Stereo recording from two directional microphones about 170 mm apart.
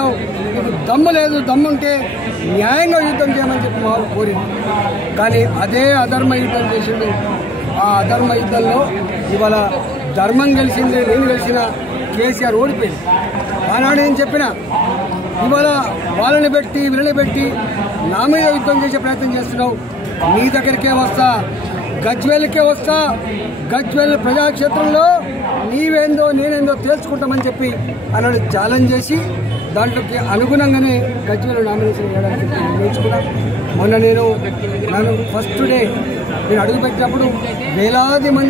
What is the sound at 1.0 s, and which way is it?
A man's voice, 5° left (ahead or behind).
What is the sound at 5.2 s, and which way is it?
Speech, 35° left (ahead or behind).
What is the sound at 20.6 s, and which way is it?
A man's voice, 10° left (ahead or behind).